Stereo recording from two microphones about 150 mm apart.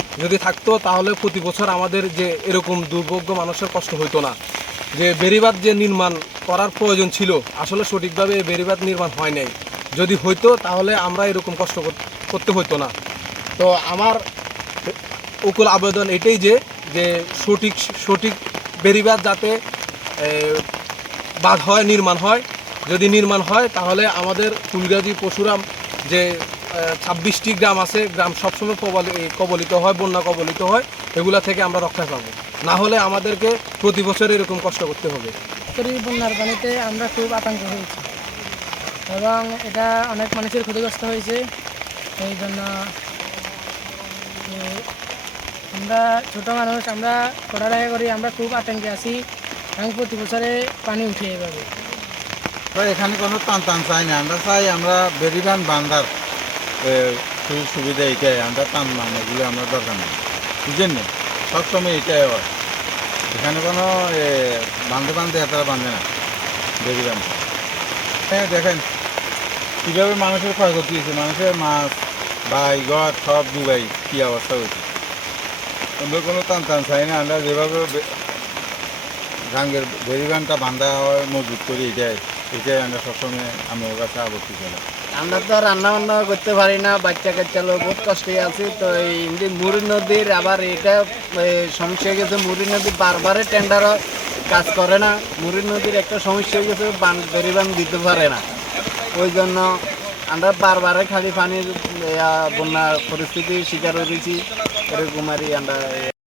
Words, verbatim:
যদি থাকতো তাহলে প্রতি বছর আমাদের যে এরকম দুর্ভোগ্য মানুষের কষ্ট হইতো না। যে বেড়িবাঁধ যে নির্মাণ করার প্রয়োজন ছিল, আসলে সঠিকভাবে এই বেড়িবাঁধ নির্মাণ হয় নাই। যদি হইতো তাহলে আমরা এরকম কষ্ট করতে হতো না। তো আমার উকুল আবেদন এটাই যে যে সঠিক সঠিক বেড়িবাঁধ যাতে বাঁধ হয়, নির্মাণ হয়। যদি নির্মাণ হয় তাহলে আমাদের ফুলগাজী পরশুরাম যে ছাব্বিশটি গ্রাম আছে, গ্রাম সবসময় কবলিত হয়, বন্যা কবলিত হয়, এগুলা থেকে আমরা রক্ষা পাবো। না হলে আমাদেরকে প্রতি বছর এরকম কষ্ট করতে হবে। বন্যার পানিতে আমরা খুব আতঙ্ক হয়েছি এবং এটা অনেক মানুষের ক্ষতিগ্রস্ত হয়েছে। এই জন্য আমরা ছোটো মানুষ, আমরা পড়ালেখা করি, আমরা খুব আতঙ্কে আছি এবং প্রতি বছরে পানি উঠে যাবে। এখানে কোনো টান টান চাই না, আমরা চাই আমরা বেড়িবাঁধ বান্ধার সুযোগ সুবিধা এটাই। আমরা টান মান এগুলো আমরা দরকার নেই, বুঝলেন না? সবসময় এটাই হয়। এখানে কোনো বাঁধে বাঁধে এতটা বাঁধে না বেড়িবাঁধ। হ্যাঁ দেখেন কীভাবে মানুষের ক্ষয়ক্ষতি হয়েছে, মানুষের মাছ বাই ঘর সব ডুবাই কী অবস্থা হয়েছে। আমরা কোনো টান টান চাই না, আমরা যেভাবে গাঙ্গের বেড়িবাঁধটা বাঁধা হয় মজবুত করি, এটাই এটাই আমরা সবসময় আমার কাছে আবর্তি ছিলাম। আমরা তো রান্না বান্না করতে পারি না, বাচ্চা কাচ্চা লোক বহুত কষ্টে আছে। তো এই মুড়ি নদীর আবার এটা সমস্যা হয়ে গেছে, মুড়ি নদী বারবারে টেন্ডার কাজ করে না। মুড়ি নদীর একটা সমস্যা হয়ে গেছে, বেড়িবাঁধ দিতে পারে না। ওই জন্য আমরা বারবারে খালি পানির বন্যার পরিস্থিতির শিকার হয়েছি, এরকম আর আমরা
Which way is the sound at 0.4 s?
15° left (ahead or behind).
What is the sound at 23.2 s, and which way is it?
Speech, 10° left (ahead or behind).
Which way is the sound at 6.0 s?
10° left (ahead or behind).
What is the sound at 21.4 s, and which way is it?
A man's voice, 15° left (ahead or behind).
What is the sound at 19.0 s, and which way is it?
Speech, 10° left (ahead or behind).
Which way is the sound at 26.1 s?
5° left (ahead or behind).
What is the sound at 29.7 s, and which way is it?
Speech, 10° left (ahead or behind).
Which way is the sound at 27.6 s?
5° left (ahead or behind).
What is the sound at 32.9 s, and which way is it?
Speech, 15° left (ahead or behind).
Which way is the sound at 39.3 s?
15° left (ahead or behind).